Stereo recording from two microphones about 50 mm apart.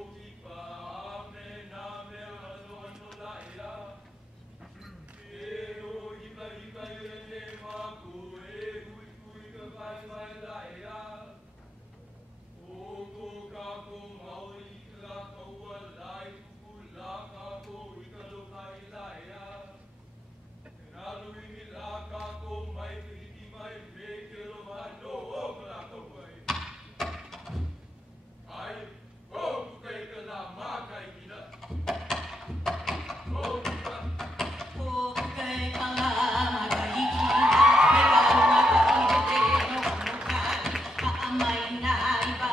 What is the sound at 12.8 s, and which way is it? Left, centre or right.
Chant, centre.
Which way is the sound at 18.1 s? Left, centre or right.
Centre.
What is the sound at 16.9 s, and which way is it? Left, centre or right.
Mantra, centre.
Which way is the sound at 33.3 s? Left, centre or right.
Centre.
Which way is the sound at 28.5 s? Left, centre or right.
Centre.